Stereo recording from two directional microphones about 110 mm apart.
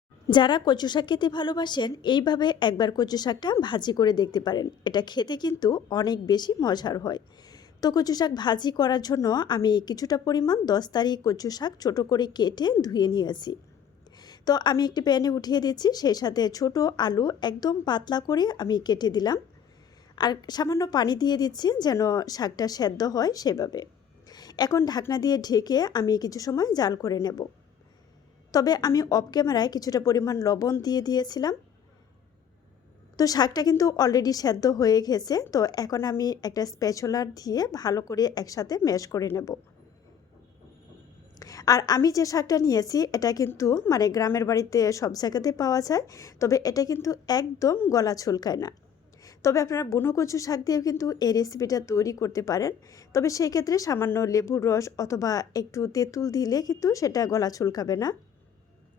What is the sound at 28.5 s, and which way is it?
A woman's voice, 35° left (ahead or behind).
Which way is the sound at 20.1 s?
40° left (ahead or behind).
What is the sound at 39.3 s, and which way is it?
Speech, 35° left (ahead or behind).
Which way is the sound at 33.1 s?
35° left (ahead or behind).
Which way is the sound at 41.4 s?
35° left (ahead or behind).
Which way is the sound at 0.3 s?
45° left (ahead or behind).